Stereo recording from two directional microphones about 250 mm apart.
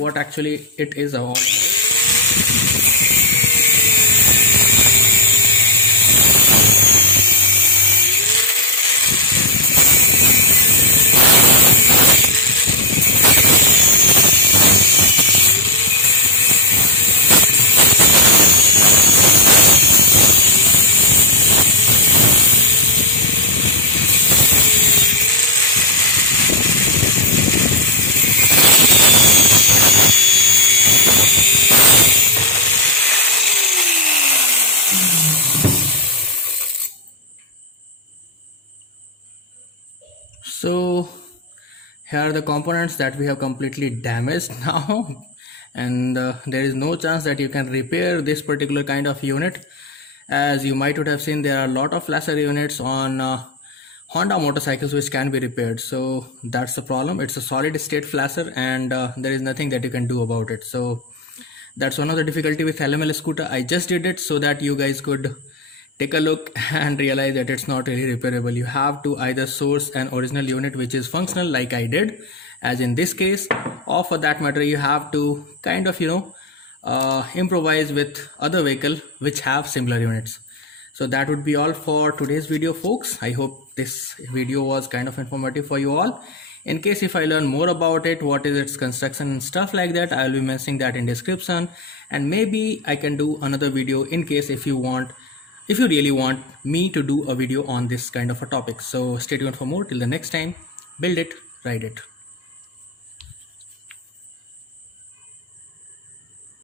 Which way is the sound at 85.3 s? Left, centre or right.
Left.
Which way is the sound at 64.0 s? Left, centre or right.
Left.